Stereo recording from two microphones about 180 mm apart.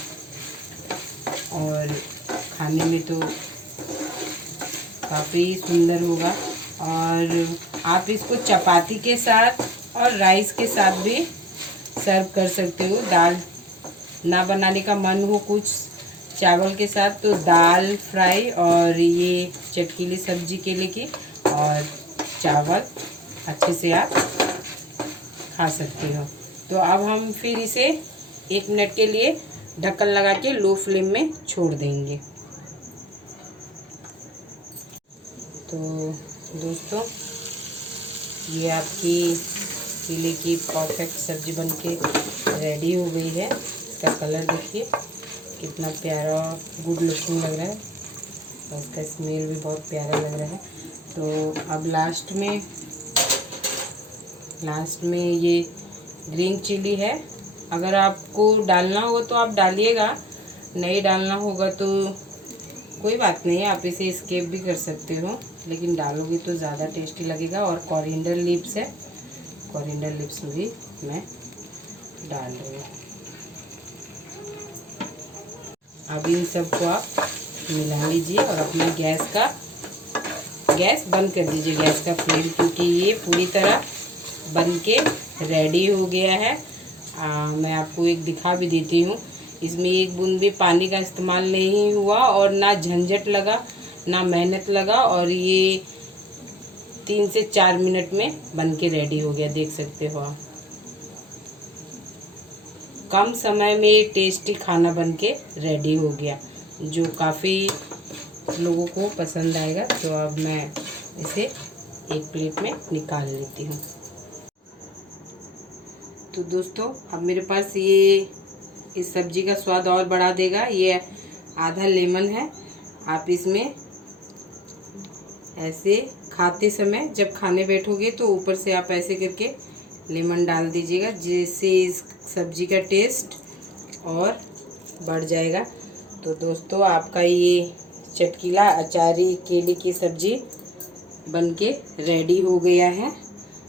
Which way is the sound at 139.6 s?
30° right (ahead or behind).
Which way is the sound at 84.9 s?
40° right (ahead or behind).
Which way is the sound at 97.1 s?
30° right (ahead or behind).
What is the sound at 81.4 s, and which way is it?
Speech, 30° right (ahead or behind).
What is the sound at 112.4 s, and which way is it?
Speech, 30° right (ahead or behind).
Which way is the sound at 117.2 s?
50° right (ahead or behind).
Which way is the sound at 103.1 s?
35° right (ahead or behind).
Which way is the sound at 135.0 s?
50° right (ahead or behind).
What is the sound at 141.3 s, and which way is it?
A woman's voice, 30° right (ahead or behind).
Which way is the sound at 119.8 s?
50° right (ahead or behind).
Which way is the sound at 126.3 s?
60° right (ahead or behind).